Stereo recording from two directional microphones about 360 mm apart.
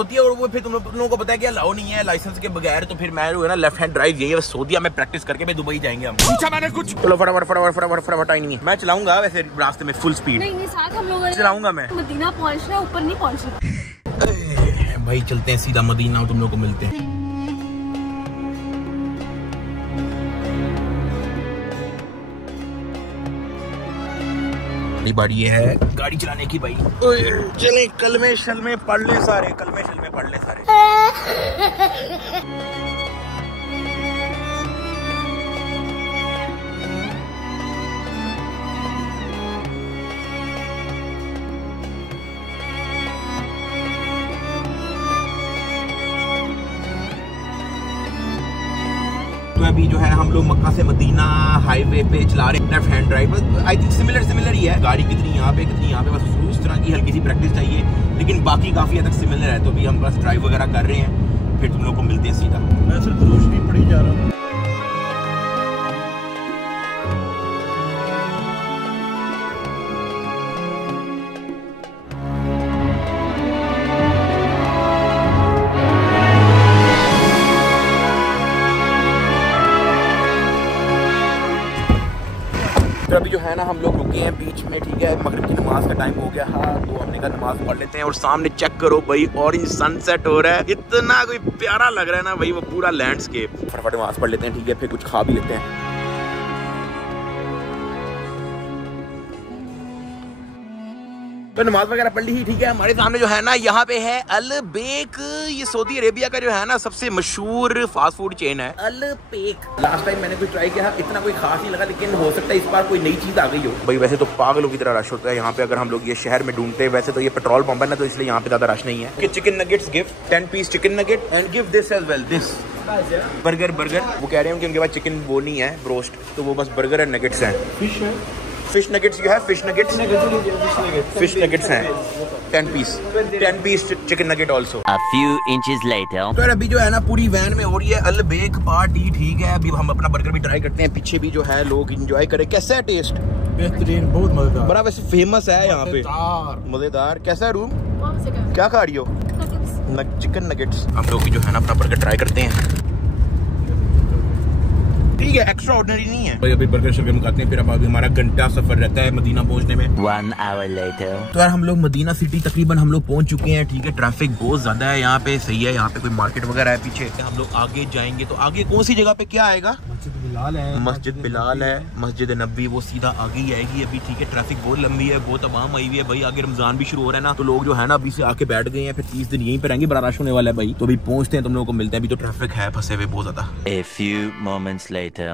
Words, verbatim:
होती है और वो फिर तुम लोगों को पता है कि अलाउ नहीं है लाइसेंस के बगैर, तो फिर मैं जो है ना लेफ्ट हैंड ड्राइव यही सऊदीया में प्रैक्टिस करके मैं दुबई जाएंगे हम। पूछा मैंने कुछ? चलो फटाफट फटाफट फटाफट फटाफट आएंगे। मैं चलाऊंगा वैसे रास्ते में फुल स्पीड नहीं, साथ हम लोग चलाऊंगा मैं। मदीना पहुंचना, ऊपर नहीं पहुंचना भाई। चलते हैं सीधा मदीना, तुम लोग को मिलते हैं। बाड़ी है गाड़ी चलाने की भाई। चले कलमे शलमे पढ़ ले सारे, कलमे शलमे पढ़ ले सारे। तो अभी जो है हम लोग मक्का से मदीना हाईवे पे चला रहे हैं left hand drive. I think similar similar ही है, गाड़ी कितनी यहाँ पे कितनी यहाँ पे, बस उस तरह की हल्की सी प्रैक्टिस चाहिए, लेकिन बाकी काफी हद तक सिमिलर है। तो अभी हम बस ड्राइव वगैरह कर रहे हैं, फिर तुम लोग को मिलते हैं सीधा। मैं सिर्फ रोशनी पड़ी जा रहा हूँ। तो अभी जो है ना हम लोग रुके हैं बीच में, ठीक है, मगरिब की नमाज का टाइम हो गया। हाँ, तो हमने कहा नमाज पढ़ लेते हैं। और सामने चेक करो भाई, ऑरेंज सनसेट हो रहा है, इतना कोई प्यारा लग रहा है ना भाई वो पूरा लैंडस्केप। फटाफट नमाज पढ़ लेते हैं, ठीक है, फिर कुछ खा भी लेते हैं। तो नमाज वगैरह पढ़ ली ही, ठीक है। हमारे सामने जो है ना यहाँ पे है अल बेक, ये सऊदी अरेबिया का जो है ना सबसे मशहूर फास्ट फूड चेन है अल बेक। लास्ट टाइम मैंने कुछ ट्राई किया, इतना कोई खास नहीं लगा, लेकिन हो सकता है इस बार कोई नई चीज आ गई हो भाई। वैसे तो पागलों की तरह रश होता है यहाँ पे अगर हम लोग ये शहर में ढूंढते हैं। वैसे तो ये पेट्रोल पंप है ना, तो इसलिए यहाँ पे ज्यादा रश नहीं है। Chicken nuggets give ten piece chicken nugget and give this as well this burger. Burger वो कह रहे हैं कि उनके पास चिकन वो नहीं है ब्रोस्ट, तो वो बस बर्गर एंड नगेट्स हैं। फिश है, फिश नगेट्स यू है, फिश नगेट्स फिश नगेट्स हैं ten piece ten piece chicken nugget also. A few inches later. तो अभी जो है ना पूरी वैन में हो रही है अल बेक पार्टी, ठीक है। अभी हम अपना बर्गर भी ट्राई करते हैं, पीछे भी जो है लोग एंजॉय करें। कैसा है टेस्ट? बेहतरीन, बहुत मजेदार, बड़ा वैसे फेमस है यहाँ पे, मजेदार। कैसा है रूम? क्या खा रही हो? Chicken nuggets. हम लोग भी जो है ना अपना बर्गर ट्राई करते हैं, ठीक है, एक्स्ट्रा ऑर्डिनरी नहीं है भाई। अभी बर्गर शर्गर मंगाते हैं, फिर अब हमारा घंटा सफर रहता है मदीना पहुंचने में। One hour later. तो यार हम लोग मदीना सिटी तकरीबन हम लोग पहुंच चुके हैं, ठीक है। ट्रैफिक बहुत ज्यादा है यहाँ पे, सही है। यहाँ पे कोई मार्केट वगैरह है पीछे। हम लोग आगे जाएंगे तो आगे कौन सी जगह पे क्या आएगा? मस्जिद बिलाल है, मस्जिद बिलाल है, मस्जिद नबी, वो सीधा आगे ही आएगी अभी, ठीक है। ट्रैफिक बहुत लंबी है, बहुत आवाम आई हुई है भाई। आगे रमजान भी शुरू हो रहा है ना, तो लोग जो है ना अभी से आके बैठ गए हैं, फिर तीस दिन यहीं पे रहेंगे, बड़ा रश होने वाला है भाई। तो अभी पहुंचते हैं, तुम लोगों को मिलते हैं। अभी तो ट्रैफिक है, फंसे हुए बहुत ज्यादा। A few moments later.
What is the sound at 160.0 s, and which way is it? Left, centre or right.
A man's voice, centre.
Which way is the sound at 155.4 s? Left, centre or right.
Left.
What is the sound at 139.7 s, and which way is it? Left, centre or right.
A man's voice, centre.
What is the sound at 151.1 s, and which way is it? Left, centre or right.
A man's voice, centre.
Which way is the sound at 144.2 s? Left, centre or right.
Centre.